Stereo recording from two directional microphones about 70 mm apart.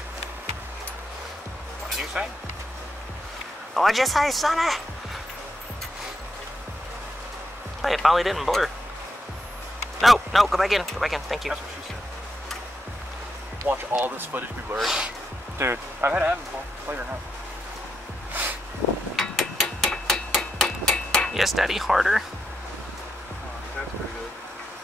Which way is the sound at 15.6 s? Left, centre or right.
Right.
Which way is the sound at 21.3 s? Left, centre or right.
Centre.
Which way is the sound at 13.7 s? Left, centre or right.
Right.